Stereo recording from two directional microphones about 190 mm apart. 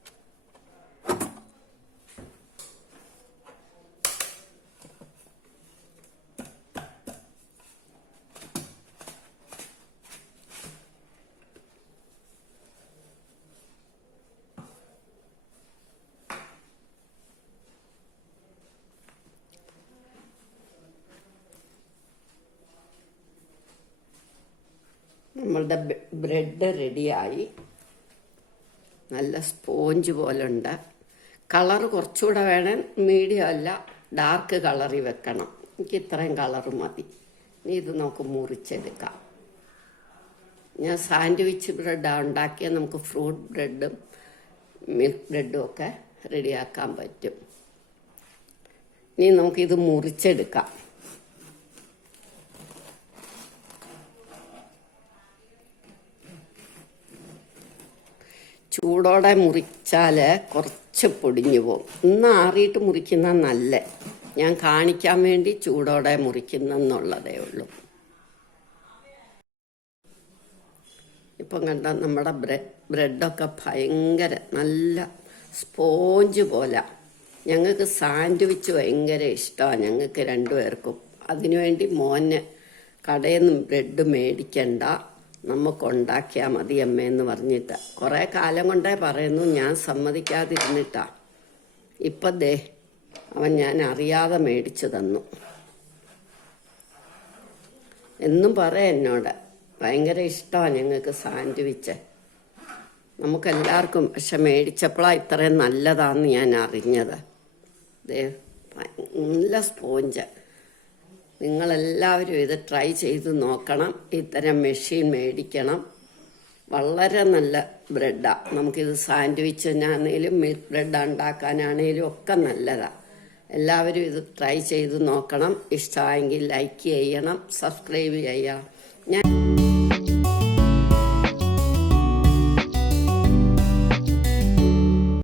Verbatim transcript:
നമ്മളുടെ ബ്രെഡ് റെഡിയായി. നല്ല സ്പോഞ്ച് പോലെ ഉണ്ട്. കളർ കുറച്ചുകൂടെ വേണം, മീഡിയം അല്ല ഡാർക്ക് കളറിൽ വെക്കണം. എനിക്ക് ഇത്രയും കളർ മതി. ഇനി ഇത് നമുക്ക് മുറിച്ചെടുക്കാം. ഞാൻ സാൻഡ്വിച്ച് ബ്രെഡാണ് ഉണ്ടാക്കിയാൽ നമുക്ക് ഫ്രൂട്ട് ബ്രെഡും മിൽക്ക് ബ്രെഡും ഒക്കെ റെഡിയാക്കാൻ പറ്റും. ഇനി നമുക്കിത് മുറിച്ചെടുക്കാം. ചൂടോടെ മുറിച്ചാൽ കുറച്ച് പൊടിഞ്ഞു പോകും. ഇന്ന് ആറിയിട്ട് മുറിക്കുന്ന നല്ല. ഞാൻ കാണിക്കാൻ വേണ്ടി ചൂടോടെ മുറിക്കുന്നെന്നുള്ളതേ ഉള്ളൂ. ഇപ്പം കണ്ട നമ്മുടെ ബ്രെഡ് ബ്രെഡൊക്കെ ഭയങ്കര നല്ല സ്പോഞ്ച് പോലെ. ഞങ്ങൾക്ക് സാൻഡ്വിച്ച് ഭയങ്കര ഇഷ്ടമാണ്, ഞങ്ങൾക്ക് രണ്ടുപേർക്കും. അതിനുവേണ്ടി മോന് കടയിൽ നിന്ന് ബ്രെഡ് മേടിക്കണ്ട, നമുക്ക് ഉണ്ടാക്കിയാൽ മതി അമ്മയെന്ന് പറഞ്ഞിട്ട് കുറേ കാലം കൊണ്ടേ പറയുന്നു. ഞാൻ സമ്മതിക്കാതിരുന്നിട്ടാ. ഇപ്പം ദേ അവൻ ഞാൻ അറിയാതെ മേടിച്ചു തന്നു. എന്നും പറയാം എന്നോട്, ഭയങ്കര ഇഷ്ടമാണ് ഞങ്ങൾക്ക് സാൻഡ്വിച്ച്, നമുക്കെല്ലാവർക്കും. പക്ഷെ മേടിച്ചപ്പോഴാണ് ഇത്രയും നല്ലതാണെന്ന് ഞാൻ അറിഞ്ഞത്. ദേ നല്ല സ്പോഞ്ച്. നിങ്ങളെല്ലാവരും ഇത് ട്രൈ ചെയ്ത് നോക്കണം. ഇത്തരം മെഷീൻ മേടിക്കണം. വളരെ നല്ല ബ്രെഡാണ്. നമുക്കിത് സാൻഡ്വിച്ചിനാണേലും മിൽക്ക് ബ്രെഡ് ഉണ്ടാക്കാനാണേലും ഒക്കെ നല്ലതാണ്. എല്ലാവരും ഇത് ട്രൈ ചെയ്ത് നോക്കണം. ഇഷ്ടമായെങ്കിൽ ലൈക്ക് ചെയ്യണം, സബ്സ്ക്രൈബ് ചെയ്യണം. ഞാൻ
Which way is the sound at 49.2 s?
50° left (ahead or behind).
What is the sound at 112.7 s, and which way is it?
Speech, 55° left (ahead or behind).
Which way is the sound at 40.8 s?
45° left (ahead or behind).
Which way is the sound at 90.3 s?
55° left (ahead or behind).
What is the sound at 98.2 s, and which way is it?
Speech, 55° left (ahead or behind).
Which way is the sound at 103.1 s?
50° left (ahead or behind).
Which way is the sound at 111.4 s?
55° left (ahead or behind).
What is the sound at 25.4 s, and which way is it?
Speech, 40° left (ahead or behind).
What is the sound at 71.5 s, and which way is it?
Speech, 55° left (ahead or behind).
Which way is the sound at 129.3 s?
Centre (ahead or behind).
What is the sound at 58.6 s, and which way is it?
Speech, 50° left (ahead or behind).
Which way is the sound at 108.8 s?
45° left (ahead or behind).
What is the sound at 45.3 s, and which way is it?
Speech, 45° left (ahead or behind).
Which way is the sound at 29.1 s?
45° left (ahead or behind).